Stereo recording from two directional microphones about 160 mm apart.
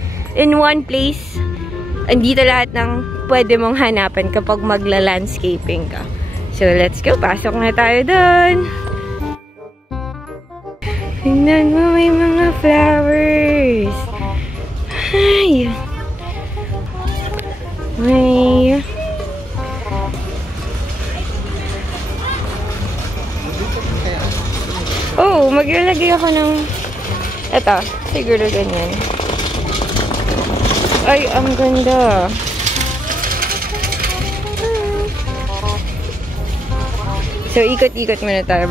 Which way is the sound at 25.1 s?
5° right (ahead or behind).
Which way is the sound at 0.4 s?
10° right (ahead or behind).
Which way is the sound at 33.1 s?
60° right (ahead or behind).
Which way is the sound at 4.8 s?
5° right (ahead or behind).